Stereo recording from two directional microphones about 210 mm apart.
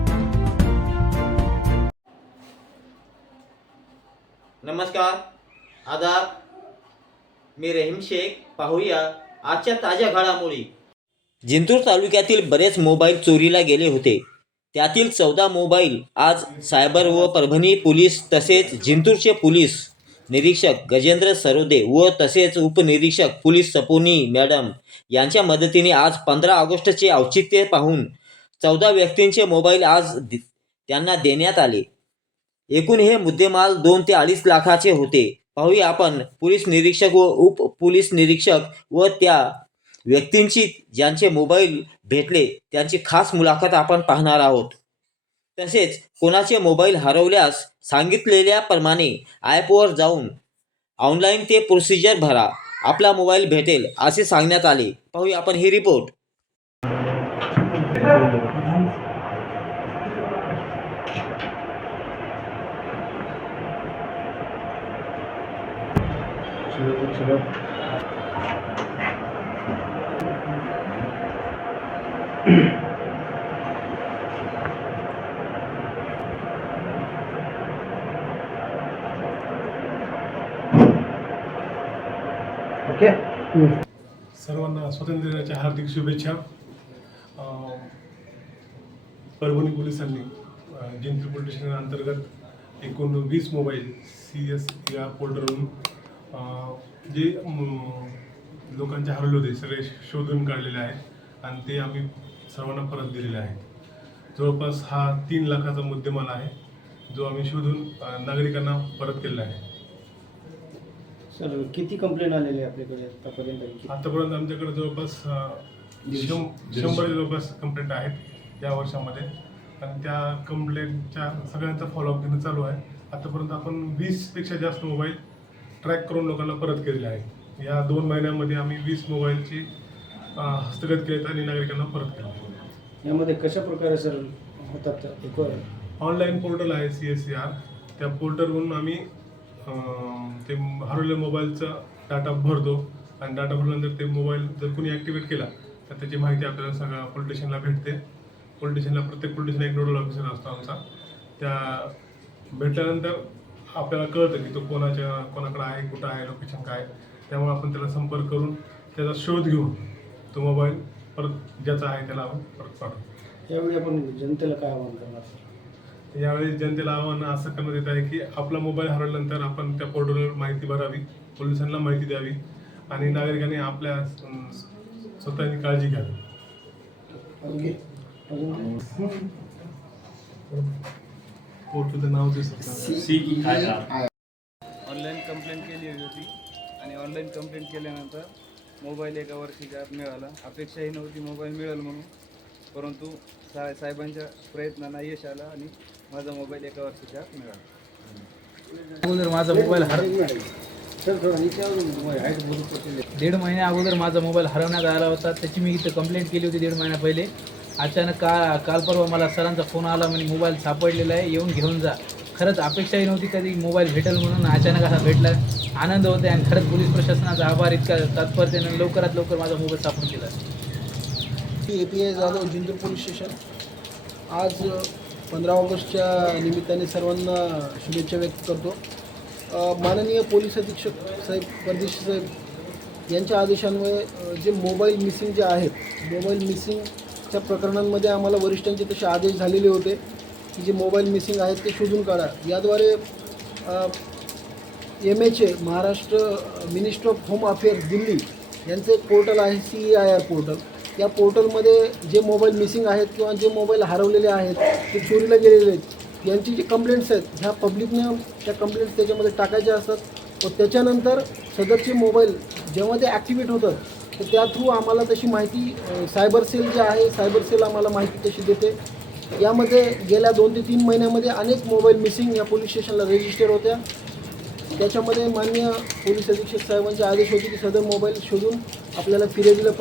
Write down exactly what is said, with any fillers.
नमस्कार, आदाब, मी रहीम शेख. पाहूया आजच्या ताज्या घडामोडी. जिंतूर तालुक्यातील बरेच मोबाईल चोरीला गेले होते. त्यातील चौदा मोबाईल आज सायबर व परभणी पोलीस तसेच जिंतूरचे पोलीस निरीक्षक गजेंद्र सरोदे व तसेच उपनिरीक्षक पोलीस सपोनी मॅडम यांच्या मदतीने आज पंधरा ऑगस्टचे औचित्य पाहून चौदा व्यक्तींचे मोबाईल आज त्यांना देण्यात आले. एकूण हे मुद्देमाल दोन ते अडीच लाखाचे होते. पाहूया आपण पोलीस निरीक्षक व उप पोलीस निरीक्षक व त्या व्यक्तींची ज्यांचे मोबाईल भेटले त्यांची खास मुलाखत आपण पाहणार आहोत. तसेच कोणाचे मोबाईल हरवल्यास सांगितलेल्याप्रमाणे ॲपवर जाऊन ऑनलाईन ते प्रोसिजर भरा, आपला मोबाईल भेटेल असे सांगण्यात आले. पाहूया आपण ही रिपोर्ट. ओके, सर्वांना स्वातंत्र्य दिनाच्या हार्दिक शुभेच्छा. परभणी पोलिसांनी जिंतूर पोलीस स्टेशन अंतर्गत एकूण वीस मोबाईल सी एस या फोल्डरवरून जे लोकांचे हरवले होते सगळे शोधून काढलेले आहेत आणि ते आम्ही सर्वांना परत दिलेले आहेत. जवळपास हा तीन लाखाचा मुद्देमाल आहे जो आम्ही शोधून नागरिकांना परत केलेला आहे. सर, किती कंप्लेंट आलेले आपल्याकडे आतापर्यंत? आतापर्यंत आमच्याकडे जवळपास शंभर जवळपास कंप्लेंट आहेत या वर्षामध्ये आणि त्या कंप्लेंटच्या सगळ्यांचा फॉलोअप घेणं चालू आहे. आतापर्यंत आपण वीसपेक्षा जास्त मोबाईल ट्रॅक करून लोकांना परत केलेले आहे. या दोन महिन्यामध्ये आम्ही वीस मोबाईलची हस्तगत केलेत आणि नागरिकांना परत केले. यामध्ये कशा प्रकारे सर होतात? ऑनलाईन पोर्टल आहे सी एस सी आर, त्या पोर्टलवरून आम्ही ते हरवलेल्या मोबाईलचा डाटा भरतो आणि डाटा भरल्यानंतर ते मोबाईल जर कोणी ॲक्टिवेट केला तर त्याची माहिती आपल्याला सगळ्या पोलीस स्टेशनला भेटते. पोलीस स्टेशनला प्रत्येक पोलीस स्टेशन एक नोडल ऑफिसर असतो आमचा. त्या भेटल्यानंतर आपल्याला कळतं की तो कोणाच्या कोणाकडे आहे, कुठं आहे, लोकेशन काय. त्यामुळे आपण त्याला संपर्क करून त्याचा शोध घेऊन तो मोबाईल परत ज्याचा आहे त्याला आपण परत पाठवतो. यावेळी आपण जनतेला काय आवाहन करणार? यावेळी जनतेला आव्हान असं करण्यात येत आहे की आपला मोबाईल हरवल्यानंतर आपण त्या पोर्टलवर माहिती भरावी, पोलिसांना माहिती द्यावी आणि नागरिकांनी आपल्या स्वतःची काळजी घ्यावी. पोर्टलचं नाव C I R. Online complaint केली होती आणि ऑनलाईन कंप्लेंट केल्यानंतर मोबाईल एका वर्षीच्या आत मिळाला. अपेक्षाही नव्हती मोबाईल मिळेल म्हणून, परंतु सा साहेबांच्या प्रयत्नांना यश आलं आणि माझा मोबाईल एका वर्षाच्या आत मिळाला. अगोदर माझा मोबाईल हर दीड महिन्या अगोदर माझा मोबाईल हरवण्यात आला होता. त्याची मी इथं कंप्लेंट केली होती दीड महिन्या पहिले. अचानक का काल परवा मला सरांचा फोन आला म्हणे मोबाईल सापडलेला आहे, येऊन घेऊन जा. खरंच अपेक्षाही नव्हती कधी मोबाईल भेटेल म्हणून, अचानक असा भेटला, आनंद होते आणि खरंच पोलीस प्रशासनाचा आभार. इतका तात्पर्याने लवकरात लवकर माझा मोबाईल सापडून दिला. A P I Jadhav, Jintur police station. आज पंधरा ऑगस्टच्या निमित्ताने सर्वांना शुभेच्छा व्यक्त करतो. माननीय पोलीस अधीक्षक साहेब परदेशी साहेब यांच्या आदेशान्वये जे मोबाईल मिसिंग जे आहेत, मोबाईल मिसिंगच्या प्रकरणांमध्ये आम्हाला वरिष्ठांचे तसे आदेश झालेले होते की जे मोबाईल मिसिंग आहेत ते शोधून काढा. याद्वारे M H A Maharashtra minister of home affairs Delhi यांचं एक पोर्टल आहे सी आय आर पोर्टल. या पोर्टलमध्ये जे मोबाईल मिसिंग आहेत किंवा जे मोबाईल हरवलेले आहेत, ते चोरीला गेलेले आहेत, यांची जी कंप्लेंट्स आहेत ह्या पब्लिकने त्या कंप्लेंट्स त्याच्यामध्ये टाकायच्या असतात व त्याच्यानंतर सदरचे मोबाईल जेव्हा ते ॲक्टिवेट होतात तर त्या थ्रू आम्हाला तशी माहिती सायबर सेल जे आहे, सायबर सेल आम्हाला माहिती तशी देते. यामध्ये गेल्या दोन ते तीन महिन्यामध्ये अनेक मोबाईल मिसिंग या पोलीस स्टेशनला रजिस्टर होत्या. त्याच्यामध्ये माननीय पोलीस अधीक्षक साहेबांचे आदेश होते की सदर मोबाईल शोधून आपल्याला फिर्यादीला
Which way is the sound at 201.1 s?
50° right (ahead or behind).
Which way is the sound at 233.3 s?
10° right (ahead or behind).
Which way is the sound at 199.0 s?
Centre (ahead or behind).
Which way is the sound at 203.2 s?
5° right (ahead or behind).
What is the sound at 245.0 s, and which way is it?
Speech, 5° right (ahead or behind).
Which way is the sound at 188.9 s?
5° right (ahead or behind).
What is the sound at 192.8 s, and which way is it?
Speech, centre (ahead or behind).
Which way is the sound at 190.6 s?
Centre (ahead or behind).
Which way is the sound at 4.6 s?
Centre (ahead or behind).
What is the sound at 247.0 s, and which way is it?
Speech, centre (ahead or behind).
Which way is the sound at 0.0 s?
Centre (ahead or behind).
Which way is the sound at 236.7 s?
15° right (ahead or behind).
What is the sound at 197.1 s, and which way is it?
Speech, 5° right (ahead or behind).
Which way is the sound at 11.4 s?
25° left (ahead or behind).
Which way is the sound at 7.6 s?
Centre (ahead or behind).